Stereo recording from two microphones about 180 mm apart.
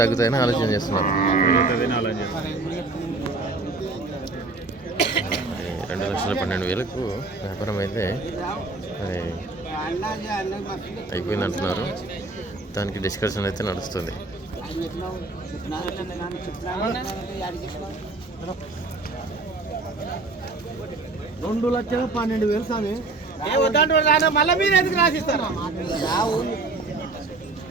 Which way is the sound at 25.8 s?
25° left (ahead or behind).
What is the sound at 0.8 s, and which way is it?
Speech, 45° left (ahead or behind).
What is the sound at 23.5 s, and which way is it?
Speech, 70° left (ahead or behind).